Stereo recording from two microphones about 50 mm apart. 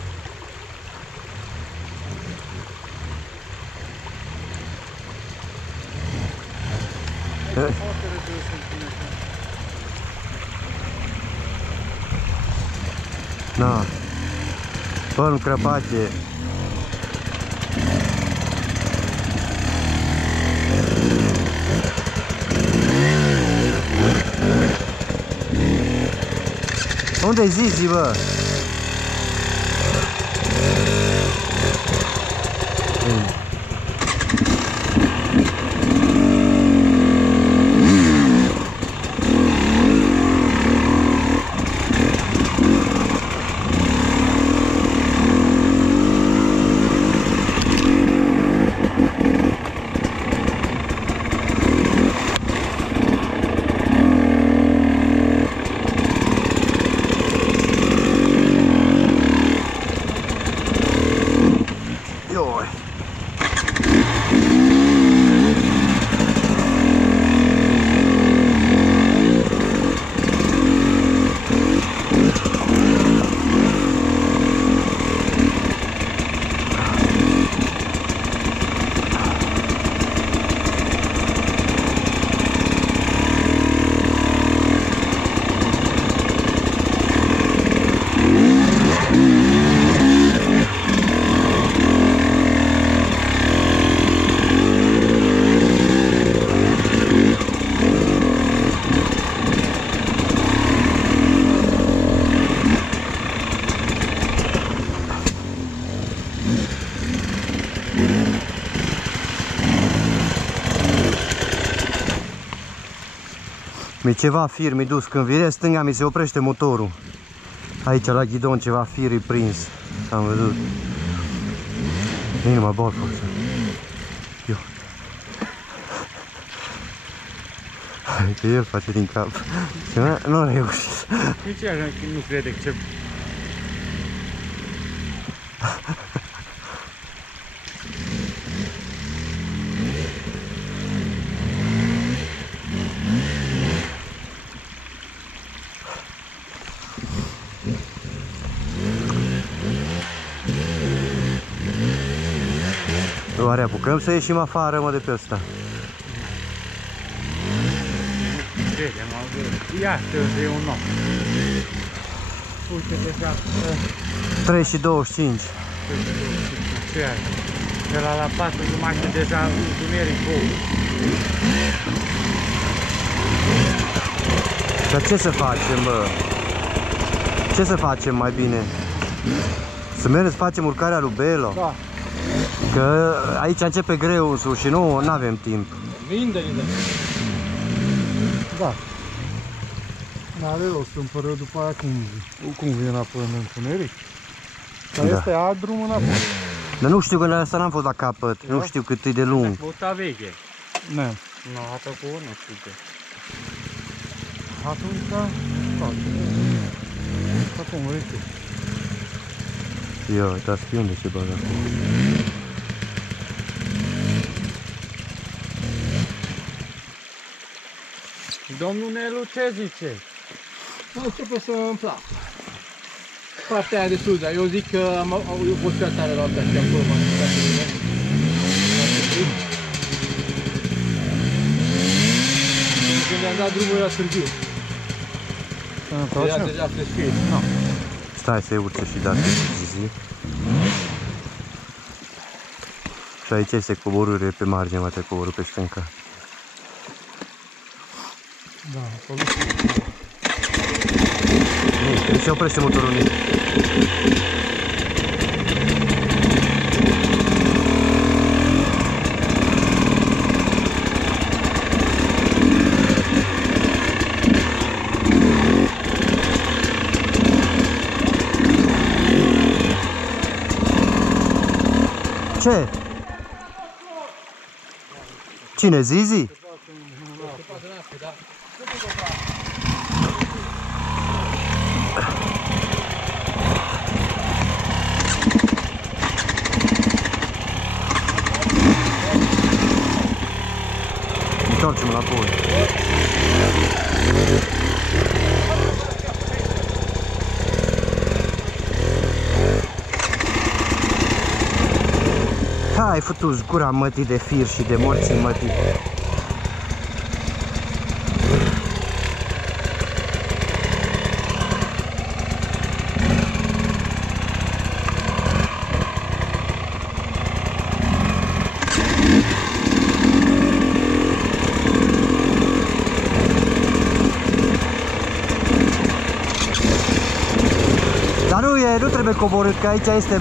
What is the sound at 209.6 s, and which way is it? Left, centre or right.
Speech, centre.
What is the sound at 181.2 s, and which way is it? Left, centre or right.
Speech, left.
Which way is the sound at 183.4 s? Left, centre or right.
Left.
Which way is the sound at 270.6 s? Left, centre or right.
Centre.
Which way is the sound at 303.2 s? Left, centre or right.
Right.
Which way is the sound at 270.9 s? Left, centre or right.
Right.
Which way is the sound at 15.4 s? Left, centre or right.
Centre.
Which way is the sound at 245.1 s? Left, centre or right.
Right.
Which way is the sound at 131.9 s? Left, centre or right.
Right.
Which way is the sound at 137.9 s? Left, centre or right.
Right.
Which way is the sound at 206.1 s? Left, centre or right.
Centre.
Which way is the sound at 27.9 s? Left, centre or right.
Centre.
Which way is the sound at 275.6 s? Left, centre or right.
Left.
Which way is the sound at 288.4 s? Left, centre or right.
Centre.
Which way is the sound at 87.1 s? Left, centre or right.
Centre.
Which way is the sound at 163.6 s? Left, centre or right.
Centre.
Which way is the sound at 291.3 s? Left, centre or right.
Right.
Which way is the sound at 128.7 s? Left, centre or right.
Centre.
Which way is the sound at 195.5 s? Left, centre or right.
Right.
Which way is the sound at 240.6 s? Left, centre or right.
Right.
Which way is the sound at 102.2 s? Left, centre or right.
Centre.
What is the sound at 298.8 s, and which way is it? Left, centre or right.
Motorcycle, centre.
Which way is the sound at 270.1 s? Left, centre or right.
Right.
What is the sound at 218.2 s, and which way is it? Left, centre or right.
Stream, centre.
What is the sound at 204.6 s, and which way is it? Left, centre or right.
Speech, right.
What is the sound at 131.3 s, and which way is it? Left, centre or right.
Speech, centre.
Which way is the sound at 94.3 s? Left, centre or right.
Centre.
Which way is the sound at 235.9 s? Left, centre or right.
Right.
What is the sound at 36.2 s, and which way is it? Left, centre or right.
Vehicle, centre.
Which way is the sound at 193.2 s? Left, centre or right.
Right.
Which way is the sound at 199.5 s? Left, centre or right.
Centre.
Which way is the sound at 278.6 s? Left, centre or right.
Right.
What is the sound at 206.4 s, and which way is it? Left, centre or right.
Vehicle, centre.